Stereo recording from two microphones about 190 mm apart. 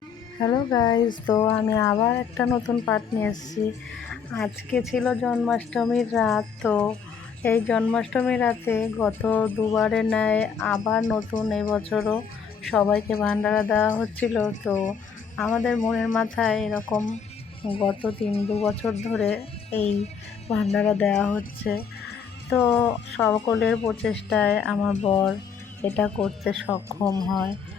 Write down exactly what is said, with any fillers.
Hello guys, তো আমি আবার একটা নতুন পার্ট নিয়ে এসেছি। আজকে ছিল জন্মাষ্টমীর রাত। তো এই জন্মাষ্টমীর রাতে গত দুবারের ন্যায় আবার নতুন এবছরও সবাইকে ভান্ডারা দেওয়া হচ্ছিল। তো আমাদের মনের মাথায় এরকম গত তিন দু বছর ধরে এই ভান্ডারা দেওয়া হচ্ছে। তো সকলের প্রচেষ্টায় আমার বর এটা করতে সক্ষম হয়।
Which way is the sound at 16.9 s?
40° left (ahead or behind).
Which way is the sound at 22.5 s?
10° left (ahead or behind).